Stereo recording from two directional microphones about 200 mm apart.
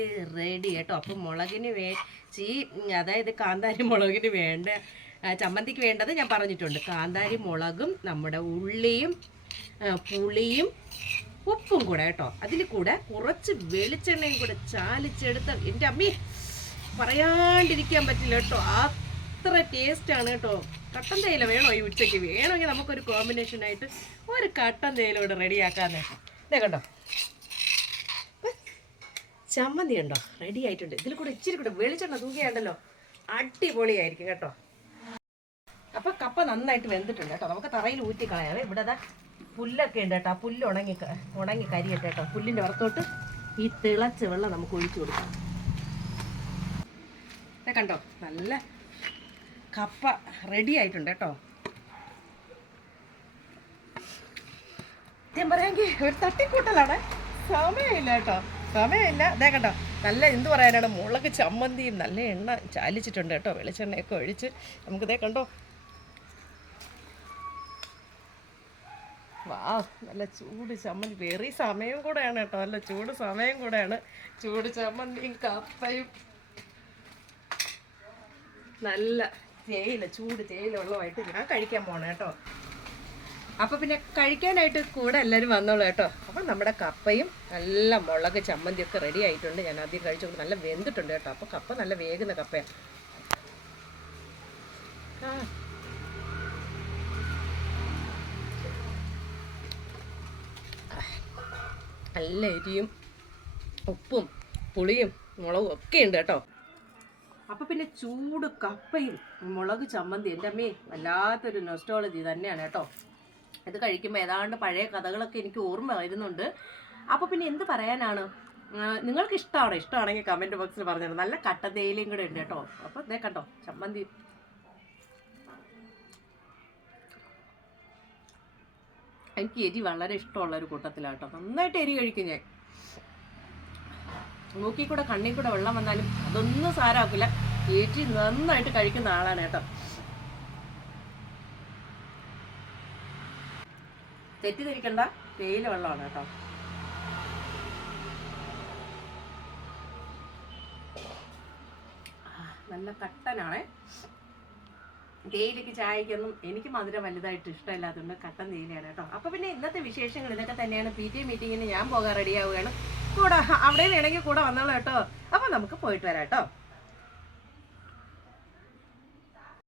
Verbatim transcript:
Ready കേട്ടോ. അപ്പം മുളകിന് വേ ചീ അതായത് കാന്താരി മുളകിന് വേണ്ട ചമ്മന്തിക്ക് വേണ്ടത് ഞാൻ പറഞ്ഞിട്ടുണ്ട്. കാന്താരി മുളകും നമ്മുടെ ഉള്ളിയും പുളിയും ഉപ്പും കൂടെ കേട്ടോ. അതിൽ കൂടെ കുറച്ച് വെളിച്ചെണ്ണയും കൂടെ ചാലിച്ചെടുത്ത് എൻ്റെ അമ്മി പറയാണ്ടിരിക്കാൻ പറ്റില്ല കേട്ടോ. അത്ര ടേസ്റ്റാണ് കേട്ടോ. കട്ടൻ തേയില വേണോ ഈ ഉച്ചയ്ക്ക്? വേണമെങ്കിൽ നമുക്കൊരു കോമ്പിനേഷനായിട്ട് ഒരു കട്ടൻ തേയില ഇവിടെ റെഡിയാക്കാന്നേ. ഇതേ കണ്ടോ ചമ്മന്തി ഉണ്ടോ റെഡി ആയിട്ടുണ്ട്. ഇതിൽ കൂടെ ഇച്ചിരി കൂടെ വെളിച്ചെണ്ണ തൂക്കിയാണ്ടല്ലോ അടിപൊളിയായിരിക്കും കേട്ടോ. അപ്പം കപ്പ നന്നായിട്ട് വെന്തിട്ടുണ്ട് കേട്ടോ. നമുക്ക് തറയിൽ ഊറ്റി കളയാവേ. ഇവിടെ അതാ പുല്ലൊക്കെ ഉണ്ട് കേട്ടോ. ആ പുല്ല് ഉണങ്ങി ഉണങ്ങി കരിയട്ടെ കേട്ടോ. പുല്ലിൻ്റെ പുറത്തോട്ട് ഈ തിളച്ച വെള്ളം നമുക്ക് ഒഴിച്ചു കൊടുക്കാം. ഇതൊക്കെ കണ്ടോ നല്ല കപ്പ റെഡി ആയിട്ടുണ്ട് കേട്ടോ. ഞാൻ പറയാമെങ്കിൽ ഒരു തട്ടിക്കൂട്ടലാണ്. സമയമില്ല കേട്ടോ, സമയമില്ല. ഇതേ കണ്ടോ നല്ല എന്ത് പറയാനാണ്, മുളക് ചമ്മന്തിയും നല്ല എണ്ണ ചാലിച്ചിട്ടുണ്ട് കേട്ടോ. വെളിച്ചെണ്ണയൊക്കെ ഒഴിച്ച് നമുക്കിതേ കണ്ടോ വാ നല്ല ചൂട് ചമ്മന്തി. വെറി സമയം കൂടെയാണ് കേട്ടോ, നല്ല ചൂട് സമയം കൂടെയാണ്. ചൂട് ചമ്മന്തിയും കപ്പയും നല്ല തേയില ചൂട് തേയില വെള്ളമായിട്ട് ഞാൻ കഴിക്കാൻ പോണേ കേട്ടോ. അപ്പം പിന്നെ കഴിക്കാനായിട്ട് കൂടെ എല്ലാവരും വന്നോളൂ കേട്ടോ. അപ്പം നമ്മുടെ കപ്പയും നല്ല മുളക് ചമ്മന്തിയൊക്കെ റെഡി ആയിട്ടുണ്ട്. ഞാൻ ആദ്യം കഴിച്ചു നല്ല വെന്തിട്ടുണ്ട് കേട്ടോ. അപ്പോൾ കപ്പ നല്ല വേകുന്ന കപ്പയാണ്. ആ നല്ല എരിയും ഉപ്പും പുളിയും മുളകും ഒക്കെ ഉണ്ട് കേട്ടോ. അപ്പം പിന്നെ ചൂട് കപ്പയും മുളക് ചമ്മന്തി എൻ്റെ അമ്മേ വല്ലാത്തൊരു നൊസ്റ്റോളജി തന്നെയാണ് കേട്ടോ. ഇത് കഴിക്കുമ്പോൾ ഏതാണ്ട് പഴയ കഥകളൊക്കെ എനിക്ക് ഓർമ്മ വരുന്നുണ്ട്. അപ്പോൾ പിന്നെ എന്ത് പറയാനാണ്, നിങ്ങൾക്ക് ഇഷ്ടമാണോ? ഇഷ്ടമാണെങ്കിൽ കമൻറ്റ് ബോക്സിൽ പറഞ്ഞത്. നല്ല കട്ട തേയിലയും കൂടെ ഉണ്ട് കേട്ടോ. അപ്പോൾ ഇതേ കണ്ടോ ചമ്മന്തി എനിക്ക് എരി വളരെ ഇഷ്ടമുള്ളൊരു കൂട്ടത്തിലാണ് കേട്ടോ. നന്നായിട്ട് എരി കഴിക്കും ഞാൻ. മൂക്കിൽ കൂടെ കണ്ണിൽ കൂടെ വെള്ളം വന്നാലും അതൊന്നും സാരമാക്കില്ല. എരി നന്നായിട്ട് കഴിക്കുന്ന ആളാണ് കേട്ടോ. തെറ്റിദ്ധരിക്കണ്ട, തേയില വെള്ളമാണ് കേട്ടോ. നല്ല കട്ടനാണേ. തേയിലയ്ക്ക് ചായക്കൊന്നും എനിക്ക് മധുരം വലുതായിട്ട് ഇഷ്ടമില്ലാത്തതുകൊണ്ട് കട്ടൻ തേയിലയാണ് കേട്ടോ. അപ്പോൾ പിന്നെ ഇന്നത്തെ വിശേഷങ്ങൾ ഇതൊക്കെ തന്നെയാണ്. പി ടി എ മീറ്റിങ്ങിന് ഞാൻ പോകാൻ റെഡിയാവുകയാണ്. കൂടെ അവിടെ വേണമെങ്കിൽ കൂടെ വന്നോളൂ കേട്ടോ. അപ്പോൾ നമുക്ക് പോയിട്ട് വരാം കേട്ടോ.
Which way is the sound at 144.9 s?
10° left (ahead or behind).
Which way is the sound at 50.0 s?
20° left (ahead or behind).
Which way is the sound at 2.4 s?
25° left (ahead or behind).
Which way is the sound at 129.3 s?
20° left (ahead or behind).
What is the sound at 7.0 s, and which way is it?
Speech, 25° left (ahead or behind).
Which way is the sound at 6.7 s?
10° left (ahead or behind).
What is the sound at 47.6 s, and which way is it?
A woman's voice, 20° left (ahead or behind).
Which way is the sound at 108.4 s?
20° left (ahead or behind).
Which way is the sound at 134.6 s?
20° left (ahead or behind).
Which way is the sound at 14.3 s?
10° left (ahead or behind).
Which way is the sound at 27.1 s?
10° left (ahead or behind).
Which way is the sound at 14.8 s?
20° left (ahead or behind).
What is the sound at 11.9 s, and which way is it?
Speech, 20° left (ahead or behind).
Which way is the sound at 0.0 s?
20° left (ahead or behind).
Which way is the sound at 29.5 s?
40° left (ahead or behind).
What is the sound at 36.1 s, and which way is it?
Speech, 25° left (ahead or behind).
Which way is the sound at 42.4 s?
20° left (ahead or behind).